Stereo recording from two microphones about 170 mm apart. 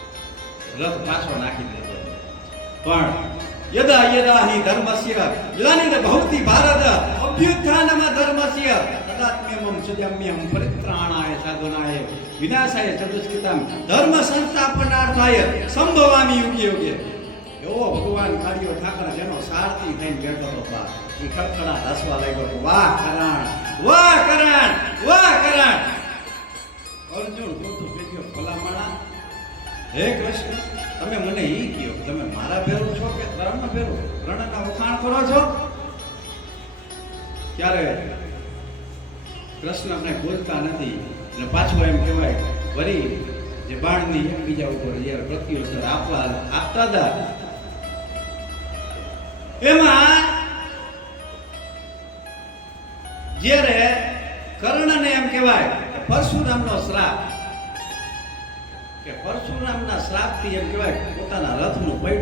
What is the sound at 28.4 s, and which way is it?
Speech, 55° left (ahead or behind).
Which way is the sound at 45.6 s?
55° left (ahead or behind).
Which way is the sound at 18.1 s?
55° left (ahead or behind).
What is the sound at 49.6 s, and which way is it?
Speech, 55° left (ahead or behind).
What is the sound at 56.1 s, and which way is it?
Speech, 55° left (ahead or behind).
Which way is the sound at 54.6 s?
55° left (ahead or behind).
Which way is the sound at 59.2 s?
50° left (ahead or behind).